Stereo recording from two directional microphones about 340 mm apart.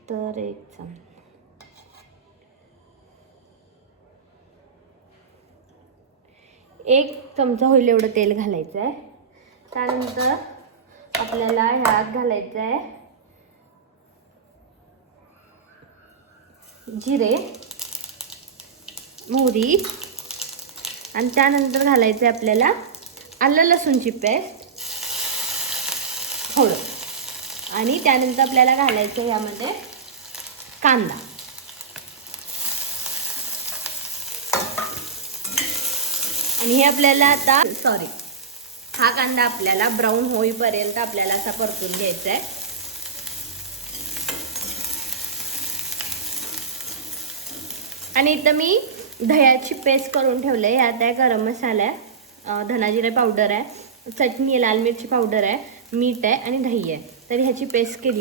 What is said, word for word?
तर एक चमचा एक चमचा होईल एवढं तेल घालायचं आहे. त्यानंतर आपल्याला ह्यात घालायचं आहे जिरे, मोहरी आणि त्यानंतर घालायचं आहे आपल्याला आलं लसूणची पेस्ट थोडं. आणि त्यानंतर आपल्याला घालायचं यामध्ये कांदा. आणि हे आपल्याला आता सॉरी हा कांदा आपल्याला ब्राऊन होईपर्यंत आपल्याला असा परतून घ्यायचा आहे. आणि इथं मी दह्याची पेस्ट करून ठेवलं आहे. यात आहे गरम मसाला आहे, धनाजिरे पावडर आहे, चटणी आहे, लाल मिरची पावडर आहे, मीठ आहे आणि दही आहे. तर ह्याची पेस्ट केली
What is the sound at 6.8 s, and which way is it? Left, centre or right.
A woman's voice, centre.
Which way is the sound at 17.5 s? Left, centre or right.
Centre.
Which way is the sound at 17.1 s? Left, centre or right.
Right.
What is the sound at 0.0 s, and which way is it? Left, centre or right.
A woman's voice, right.